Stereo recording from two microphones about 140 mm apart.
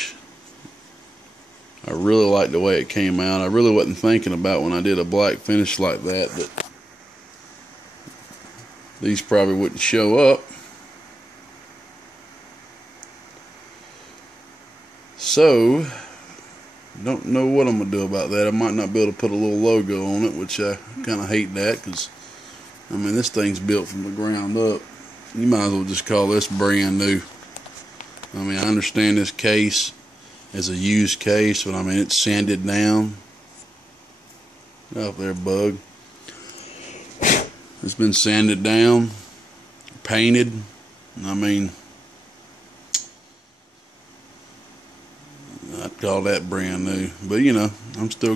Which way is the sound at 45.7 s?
Centre (ahead or behind).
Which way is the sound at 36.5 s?
50° left (ahead or behind).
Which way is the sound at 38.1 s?
5° left (ahead or behind).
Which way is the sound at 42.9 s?
5° right (ahead or behind).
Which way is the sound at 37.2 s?
65° left (ahead or behind).